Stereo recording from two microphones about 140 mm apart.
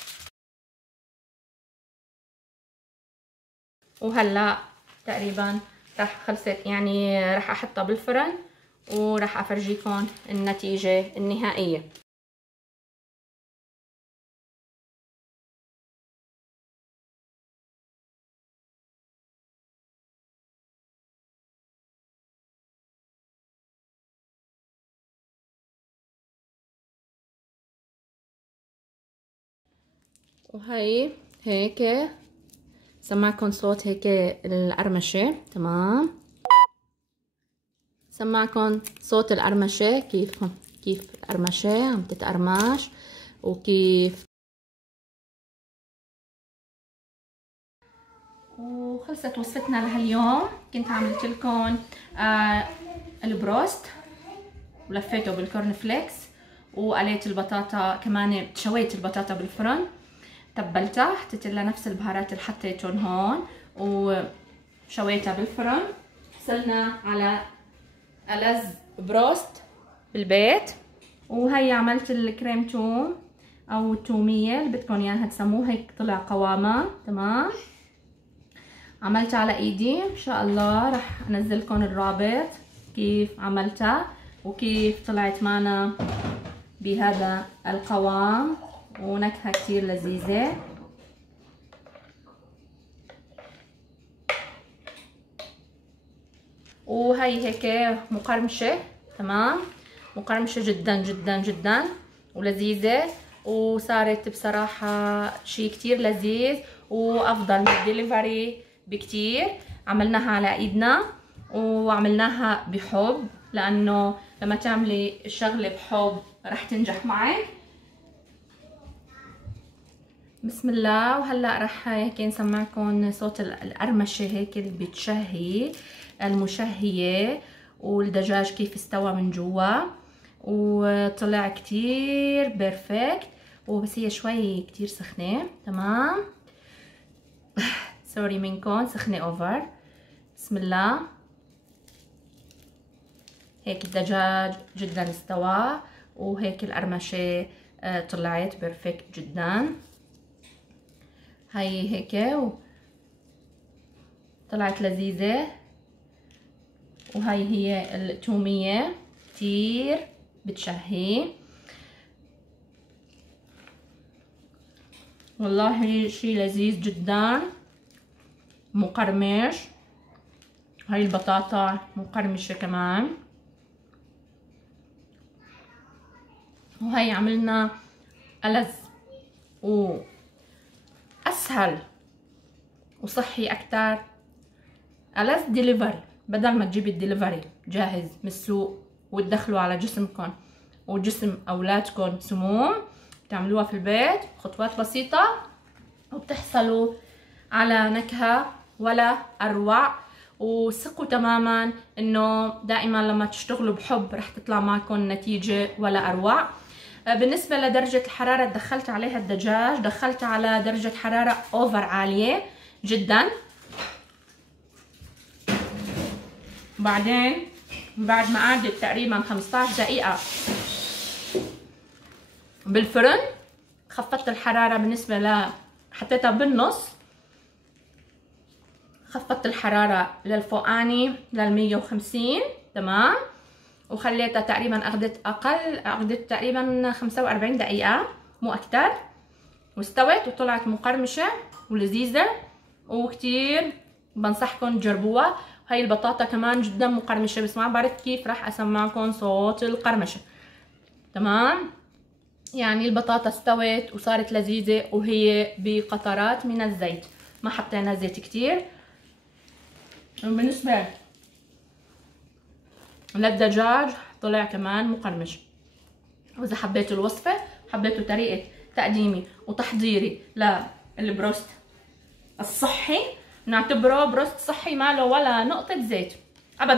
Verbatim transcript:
وهلا تقريبا راح خلصت، يعني راح احطها بالفرن وراح افرجيكم النتيجة النهائية. وهي هيك سمعكم صوت هيك القرمشة. تمام، سمعكم صوت القرمشة كيف كيف القرمشة عم تتقرمش، وكيف وخلصت وصفتنا لهاليوم. كنت عملت لكم آه البروست ولفيته بالكورن فليكس، وقليت البطاطا كمان، شويت البطاطا بالفرن، تبلتها، حطيت لها نفس البهارات اللي حطيتهم هون وشويتها بالفرن. حصلنا على ألذ بروست بالبيت. وهي عملت الكريم توم او التوميه اللي بدكم اياها تسموه، هيك طلع قوامه. تمام، عملتها على ايدي، ان شاء الله راح انزلكم الرابط كيف عملتها وكيف طلعت معنا بهذا القوام، ونكهة كتير لذيذة. وهي هيك مقرمشة. تمام، مقرمشة جدا جدا جدا ولذيذة، وصارت بصراحة شي كتير لذيذ وافضل من الدليفري بكتير. عملناها على ايدنا وعملناها بحب، لانه لما تعملي الشغلة بحب رح تنجح معك. بسم الله. وهلا رح هيك نسمعكم صوت القرمشه هيك اللي بتشهي، المشهيه، والدجاج كيف استوى من جوا وطلع كتير بيرفكت، وبس هي شوي كتير سخنه. تمام، سوري منكم، سخنه اوفر. بسم الله. هيك الدجاج جدا استوى، وهيك القرمشه طلعت بيرفكت جدا. هاي هيك طلعت لذيذة. وهاي هي التومية كتير بتشهي، والله شي لذيذ جدا، مقرمش. هاي البطاطا مقرمشة كمان. وهي عملنا ألذ وأسهل وصحي أكتر ألذ ديليفري، بدل ما تجيبي الديليفري جاهز من السوق وتدخلوا على جسمكم وجسم أولادكم سموم، بتعملوها في البيت خطوات بسيطة وبتحصلوا على نكهة ولا أروع. وثقوا تماما إنه دائما لما تشتغلوا بحب رح تطلع معكم نتيجة ولا أروع. بالنسبة لدرجة الحرارة دخلت عليها الدجاج، دخلت على درجة حرارة أوفر عالية جدا. بعدين بعد ما قعدت تقريبا خمسطعش دقيقة بالفرن خفضت الحرارة. بالنسبة ل حطيتها بالنص، خفضت الحرارة للفوقاني للمية وخمسين. تمام، وخليتها تقريبا اخذت اقل، اخذت تقريبا خمسة وأربعين دقيقة مو اكتر، واستوت وطلعت مقرمشة ولذيذة وكتير بنصحكم تجربوها. هاي البطاطا كمان جدا مقرمشة، بس ما بعرف كيف راح اسمعكم صوت القرمشة. تمام، يعني البطاطا استوت وصارت لذيذة وهي بقطرات من الزيت، ما حطينا زيت كتير. بالنسبة للدجاج طلع كمان مقرمش. واذا حبيتوا الوصفة، حبيتوا طريقة تقديمي وتحضيري للبروست الصحي، نعتبره بروست صحي ما له ولا نقطة زيت ابدا.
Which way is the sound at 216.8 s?
10° right (ahead or behind).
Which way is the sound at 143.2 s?
Centre (ahead or behind).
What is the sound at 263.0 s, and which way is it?
Speech, centre (ahead or behind).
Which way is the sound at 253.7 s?
Centre (ahead or behind).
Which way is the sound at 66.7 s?
90° right.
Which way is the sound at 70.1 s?
10° right (ahead or behind).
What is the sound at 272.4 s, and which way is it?
A woman's voice, 10° right (ahead or behind).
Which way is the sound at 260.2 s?
15° right (ahead or behind).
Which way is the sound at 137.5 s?
Centre (ahead or behind).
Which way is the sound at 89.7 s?
20° left (ahead or behind).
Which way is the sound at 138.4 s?
Centre (ahead or behind).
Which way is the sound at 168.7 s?
Centre (ahead or behind).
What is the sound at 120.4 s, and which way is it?
Speech, centre (ahead or behind).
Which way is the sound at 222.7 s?
Centre (ahead or behind).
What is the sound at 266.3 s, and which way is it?
A woman's voice, centre (ahead or behind).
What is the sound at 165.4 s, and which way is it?
Speech, centre (ahead or behind).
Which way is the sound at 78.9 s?
15° left (ahead or behind).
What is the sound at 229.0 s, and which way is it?
A woman's voice, centre (ahead or behind).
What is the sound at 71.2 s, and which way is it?
A woman's voice, 10° left (ahead or behind).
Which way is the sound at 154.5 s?
5° right (ahead or behind).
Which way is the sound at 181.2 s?
Centre (ahead or behind).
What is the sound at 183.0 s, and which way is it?
Speech, centre (ahead or behind).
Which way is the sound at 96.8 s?
5° right (ahead or behind).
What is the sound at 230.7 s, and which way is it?
A woman's voice, 5° left (ahead or behind).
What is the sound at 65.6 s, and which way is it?
Speech, 20° right (ahead or behind).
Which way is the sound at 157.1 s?
10° right (ahead or behind).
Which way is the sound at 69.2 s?
35° right (ahead or behind).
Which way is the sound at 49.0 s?
Centre (ahead or behind).